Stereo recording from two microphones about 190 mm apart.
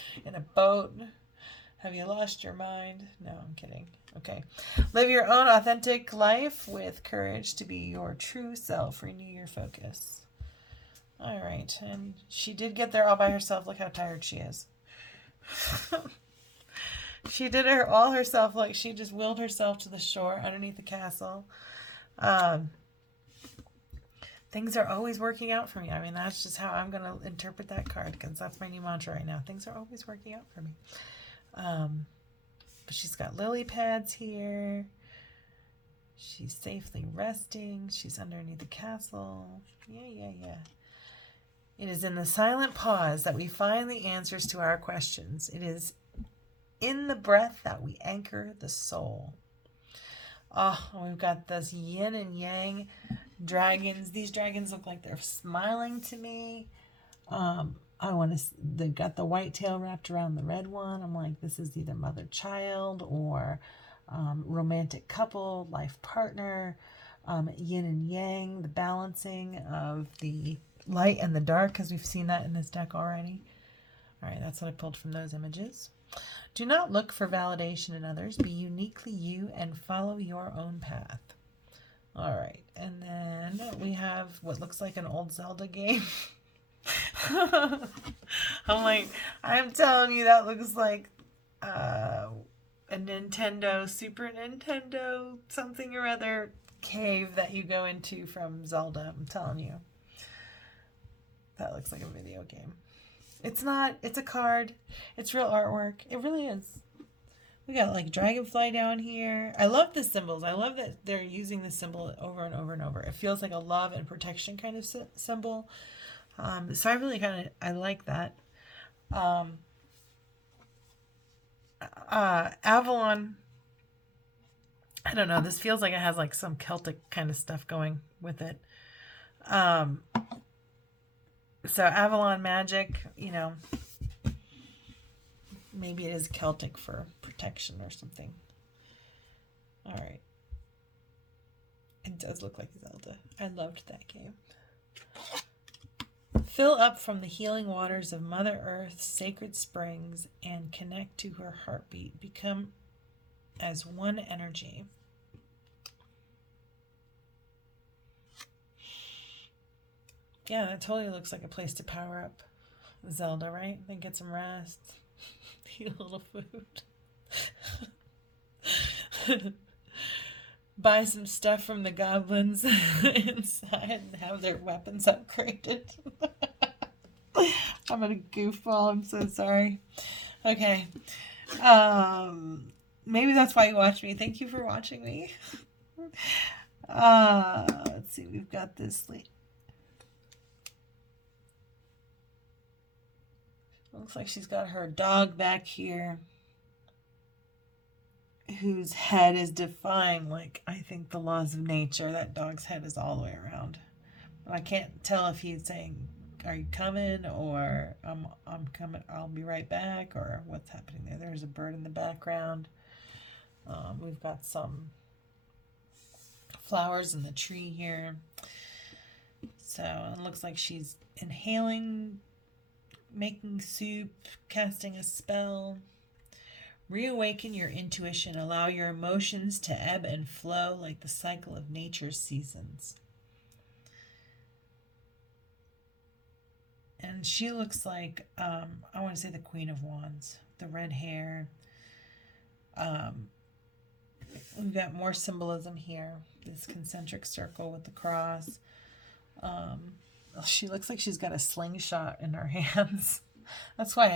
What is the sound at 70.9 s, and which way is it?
Speech, 15° right (ahead or behind).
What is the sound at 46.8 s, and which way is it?
Speech, 15° right (ahead or behind).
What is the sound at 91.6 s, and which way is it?
Grunt, 15° right (ahead or behind).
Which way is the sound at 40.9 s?
25° right (ahead or behind).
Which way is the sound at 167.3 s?
30° right (ahead or behind).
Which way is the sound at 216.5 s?
30° right (ahead or behind).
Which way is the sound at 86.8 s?
10° right (ahead or behind).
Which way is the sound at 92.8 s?
5° right (ahead or behind).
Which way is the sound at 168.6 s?
30° right (ahead or behind).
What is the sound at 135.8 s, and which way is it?
Speech, 25° right (ahead or behind).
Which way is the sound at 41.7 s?
20° right (ahead or behind).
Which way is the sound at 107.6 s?
30° right (ahead or behind).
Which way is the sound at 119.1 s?
25° right (ahead or behind).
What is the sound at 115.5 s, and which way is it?
Speech, 30° right (ahead or behind).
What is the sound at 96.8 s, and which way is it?
Speech, 20° right (ahead or behind).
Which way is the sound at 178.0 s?
35° right (ahead or behind).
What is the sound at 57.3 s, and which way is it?
Speech, 30° left (ahead or behind).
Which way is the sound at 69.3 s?
15° left (ahead or behind).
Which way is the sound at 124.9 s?
10° right (ahead or behind).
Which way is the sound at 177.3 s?
35° right (ahead or behind).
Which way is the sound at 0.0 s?
25° right (ahead or behind).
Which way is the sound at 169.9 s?
30° right (ahead or behind).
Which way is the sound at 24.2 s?
15° right (ahead or behind).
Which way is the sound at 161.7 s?
30° right (ahead or behind).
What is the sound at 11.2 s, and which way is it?
Speech, 25° right (ahead or behind).